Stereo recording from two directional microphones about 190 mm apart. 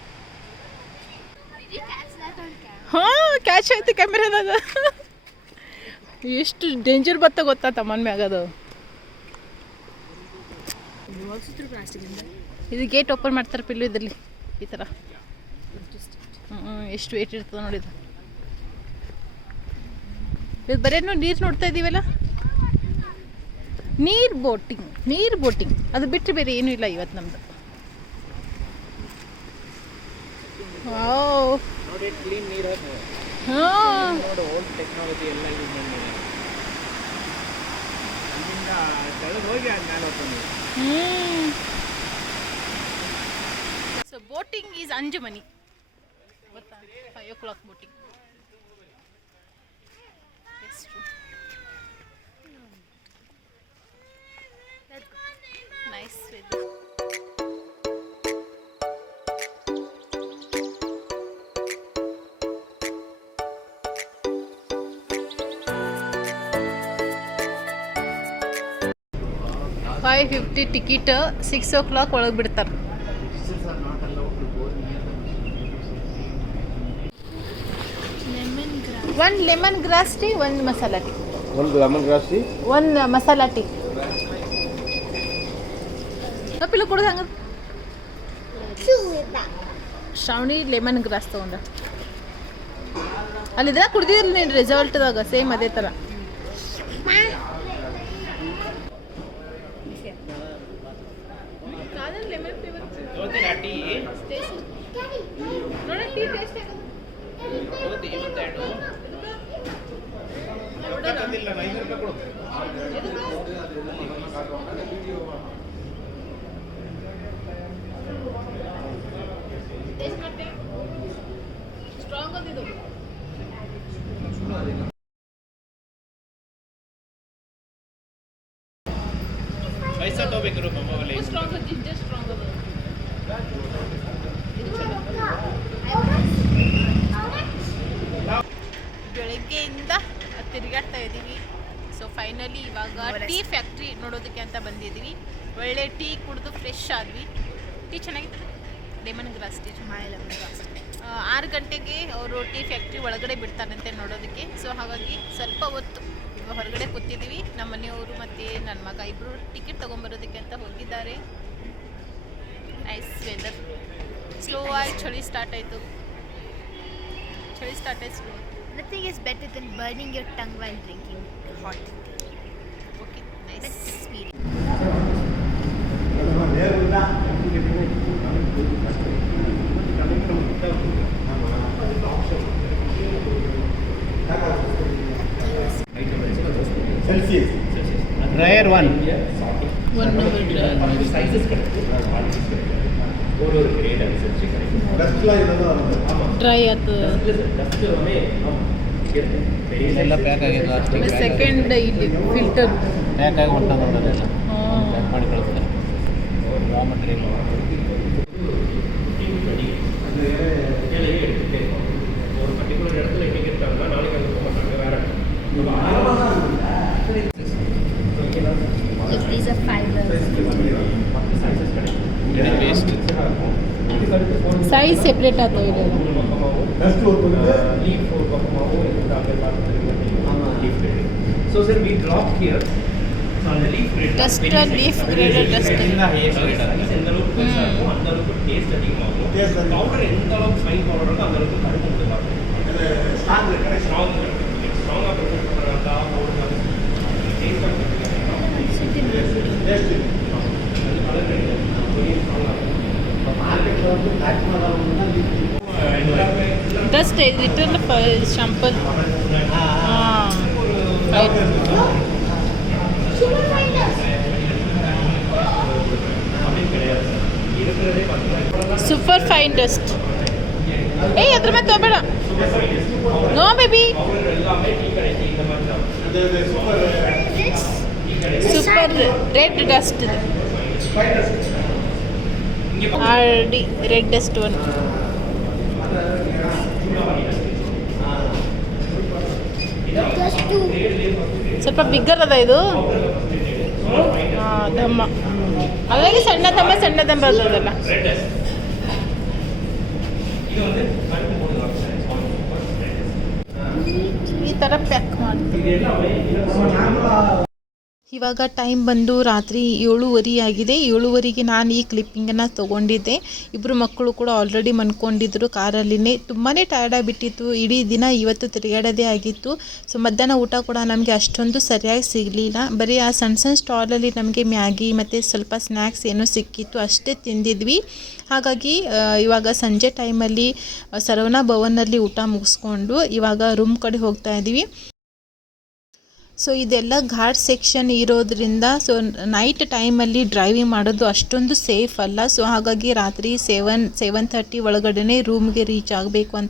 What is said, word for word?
ಹಾ ಕ್ಯಾಚ್ ಐತಿ ಕ್ಯಾಮ್ರಾದಾಗ. ಎಷ್ಟು ಡೇಂಜರ್ ಬತ್ತ ಗೊತ್ತಾ ತಮ್ಮನ ಮ್ಯಾಗ ಅದು. ಇದು ಗೇಟ್ ಓಪನ್ ಮಾಡ್ತಾರೆ ಪಿಲ್ಲು ಇದರಲ್ಲಿ ಈ ಥರ. ಹ್ಞೂ ಎಷ್ಟು ವೇಟ್ ಇರ್ತದೆ ನೋಡಿದ. ಇದು ಬರೀ ನಾವು ನೀರು ನೋಡ್ತಾ ಇದ್ದೀವಲ್ಲ, ನೀರು ಬೋಟಿಂಗ್ ನೀರು ಬೋಟಿಂಗ್ ಅದು ಬಿಟ್ಟರೆ ಬೇರೆ ಏನೂ ಇಲ್ಲ ಇವತ್ತು ನಮ್ಮದು. ಹಾಂ ಸೊ ಬೋಟಿಂಗ್ ಈಸ್ ಅಂಜುಮನಿ. ಗೊತ್ತಾ ಫೈವ್ ಓ clock boating. Nice weather. Five fifty ticket, six ಓ ಕ್ಲಾಕ್ ಒಳಗೆ ಬಿಡ್ತಾರೆ. One lemon grass tea, one masala tea. One lemon grass tea, one masala tea. ಕಪಿಲು ಕೊಡೋದು ಹಂಗ. ಶ್ರಾವಣಿ ಲೆಮನ್ ಗ್ರಾಸ್ ತೊಗೊಂಡ ಅಲ್ಲಿದ್ದ ಕುಡ್ದಿದ್ರಲ್ಲ ನೀನು ರೆಸಾರ್ಟ್ದಾಗ, ಸೇಮ್ ಅದೇ ಥರ. ಪೈಸಾ ತಗೋಬೇಕು ಮೊಬೈಲ್ ಸ್ಟ್ರಾಂಗ್ ಜಿಂಜರ್ ಸ್ಟ್ರಾಂಗ್ ಅದು ಬೆಳಗ್ಗೆಯಿಂದ ತಿರುಗಾಡ್ತಾ ಇದ್ದೀವಿ. ಸೊ ಫೈನಲಿ ಇವಾಗ ಟೀ ಫ್ಯಾಕ್ಟ್ರಿ ನೋಡೋದಕ್ಕೆ ಅಂತ ಬಂದಿದ್ದೀವಿ. ಒಳ್ಳೆ ಟೀ ಕುಡಿದು ಫ್ರೆಶ್ ಆದ್ವಿ. ಟೀ ಚೆನ್ನಾಗಿತ್ತು, lemon grass tea. Lemon grass ಆರು ಗಂಟೆಗೆ ಅವರು ಟೀ ಫ್ಯಾಕ್ಟ್ರಿ ಒಳಗಡೆ ಬಿಡ್ತಾರಂತೆ ನೋಡೋದಕ್ಕೆ. ಸೊ ಹಾಗಾಗಿ ಸ್ವಲ್ಪ ಹೊತ್ತು ಹೊರಗಡೆ ಕೂತಿದ್ದೀವಿ. ನಮ್ಮ ಮನೆಯವರು ಮತ್ತು ನನ್ನ ಮಗ ಇಬ್ಬರು ಟಿಕೆಟ್ ತೊಗೊಂಬರೋದಕ್ಕೆ ಅಂತ ಹೋಗಿದ್ದಾರೆ. Nice weather. ಸ್ಲೋ ಆಗಿ ಚಳಿ ಸ್ಟಾರ್ಟ್ ಆಯಿತು. ಚಳಿ ಸ್ಟಾರ್ಟ್ ಆಯ್ತು slow. Nothing is better than burning your tongue while drinking hot tea. Okay, Celsius. Dryer one. One number dryer. Sizes correct. Or or grade अनुसार correct. Dust la idella आमा. Dry आतो. Dust हमें ಎಲ್ಲ pack ಆಗಿದೆ last second ಇಲ್ಲಿ filter pack ಆಗಿ ಹೊಂಟ ನೋಡೋದಲ್ಲ pack ಮಾಡಿ ಕಳಿಸ್ತಾರೆ ರಾ ಮಟೀರಿಯಲ್ ஒரு பர்టిక్యులர் இடத்துல இன்னைக்கு இருக்காங்க நாளைக்கு அங்க போக மாட்டாங்க வேற If these are fibers. Size separate आता है इधर. Dust और leaf और पकमाओ इनका आपके पास leaf grading. So sir we drop here. So on the leaf grading. Dust और leaf graded dust. इंदा है ये graded. इस अंदर लोग कुछ सारे अंदर लोग taste अधिक मांगो. Powder इंदा लोग fine powder का अंदर लोग काट देते हैं. Strong है strong strong आप लोग करना और taste करते हैं. Taste. अलग है. कोई strong है. Dust is little sample. Ah, right. Super fine dust. Hey, adhar mein to bada. No baby. Super red dust. R D red dust one. ಸ್ವಲ್ಪ ಬಿಗ್ಗರ್ ಅದ ಇದು ದಮ್ಮ ಹಾಗಾಗಿ ಸಣ್ಣ ದಮ್ಮ ಸಣ್ಣ ದಮ್ಮ ಬರ್ತದಲ್ಲ ಈ ಥರ ಪ್ಯಾಕ್ ಮಾಡ್ತೀವಿ. ಇವಾಗ ಟೈಮ್ ಬಂದು ರಾತ್ರಿ ಏಳುವರೆ ಆಗಿದೆ. ಏಳುವರೆಗೆ ನಾನು ಈ ಕ್ಲಿಪ್ಪಿಂಗನ್ನು ತೊಗೊಂಡಿದ್ದೆ. ಇಬ್ಬರು ಮಕ್ಕಳು ಕೂಡ ಆಲ್ರೆಡಿ ಮನ್ಕೊಂಡಿದ್ದರು ಕಾರಲ್ಲಿನೇ. ತುಂಬಾ ಟಯರ್ಡ್ ಆಗಿಬಿಟ್ಟಿತ್ತು. ಇಡೀ ದಿನ ಇವತ್ತು ತಿರುಗಾಡೋದೇ ಆಗಿತ್ತು. ಸೊ ಮಧ್ಯಾಹ್ನ ಊಟ ಕೂಡ ನಮಗೆ ಅಷ್ಟೊಂದು ಸರಿಯಾಗಿ ಸಿಗಲಿಲ್ಲ. ಬರೀ ಆ ಸಣ್ಣ ಸಣ್ಣ ಸ್ಟಾಲಲ್ಲಿ ನಮಗೆ ಮ್ಯಾಗಿ ಮತ್ತು ಸ್ವಲ್ಪ ಸ್ನ್ಯಾಕ್ಸ್ ಏನೋ ಸಿಕ್ಕಿತ್ತು ಅಷ್ಟೇ ತಿಂದಿದ್ವಿ. ಹಾಗಾಗಿ ಇವಾಗ ಸಂಜೆ ಟೈಮಲ್ಲಿ ಸರವಣ ಭವನಲ್ಲಿ ಊಟ ಮುಗಿಸ್ಕೊಂಡು ಇವಾಗ ರೂಮ್ ಕಡೆ ಹೋಗ್ತಾ ಇದ್ದೀವಿ. ಸೊ ಇದೆಲ್ಲ ಘಾಟ್ ಸೆಕ್ಷನ್ ಇರೋದ್ರಿಂದ ಸೊ ನೈಟ್ ಟೈಮಲ್ಲಿ ಡ್ರೈವಿಂಗ್ ಮಾಡೋದು ಅಷ್ಟೊಂದು ಸೇಫ್ ಅಲ್ಲ. ಸೊ ಹಾಗಾಗಿ ರಾತ್ರಿ ಸೆವೆನ್ ಸೆವೆನ್ ಥರ್ಟಿ ಒಳಗಡೆ ರೂಮ್ಗೆ ರೀಚ್ ಆಗಬೇಕು ಅಂತ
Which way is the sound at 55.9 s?
Centre (ahead or behind).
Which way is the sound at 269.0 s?
5° left (ahead or behind).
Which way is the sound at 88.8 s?
55° right (ahead or behind).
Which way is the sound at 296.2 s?
Centre (ahead or behind).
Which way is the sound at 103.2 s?
30° right (ahead or behind).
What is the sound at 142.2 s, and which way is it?
Speech, 5° right (ahead or behind).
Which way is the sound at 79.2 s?
15° left (ahead or behind).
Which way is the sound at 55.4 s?
65° left (ahead or behind).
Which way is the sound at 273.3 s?
10° left (ahead or behind).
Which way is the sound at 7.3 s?
Centre (ahead or behind).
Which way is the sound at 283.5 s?
35° left (ahead or behind).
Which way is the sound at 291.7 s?
10° left (ahead or behind).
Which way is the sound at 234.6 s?
15° left (ahead or behind).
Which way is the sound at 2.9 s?
Centre (ahead or behind).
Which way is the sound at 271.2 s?
Centre (ahead or behind).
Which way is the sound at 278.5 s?
55° left (ahead or behind).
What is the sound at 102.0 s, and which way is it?
Chatter, 5° right (ahead or behind).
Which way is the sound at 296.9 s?
15° left (ahead or behind).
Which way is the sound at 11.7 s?
65° left (ahead or behind).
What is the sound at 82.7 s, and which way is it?
A woman's voice, 10° left (ahead or behind).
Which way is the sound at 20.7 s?
10° left (ahead or behind).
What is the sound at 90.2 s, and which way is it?
A woman's voice, 15° left (ahead or behind).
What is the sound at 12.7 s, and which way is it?
Speech, 10° left (ahead or behind).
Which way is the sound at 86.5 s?
10° left (ahead or behind).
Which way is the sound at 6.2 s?
20° left (ahead or behind).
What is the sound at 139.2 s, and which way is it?
Speech, 10° right (ahead or behind).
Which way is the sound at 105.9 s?
10° right (ahead or behind).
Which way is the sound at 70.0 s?
20° left (ahead or behind).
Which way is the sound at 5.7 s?
Centre (ahead or behind).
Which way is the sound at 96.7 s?
40° right (ahead or behind).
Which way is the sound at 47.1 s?
Centre (ahead or behind).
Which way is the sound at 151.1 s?
5° right (ahead or behind).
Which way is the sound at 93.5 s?
15° left (ahead or behind).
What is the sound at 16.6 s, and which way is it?
Speech, 5° left (ahead or behind).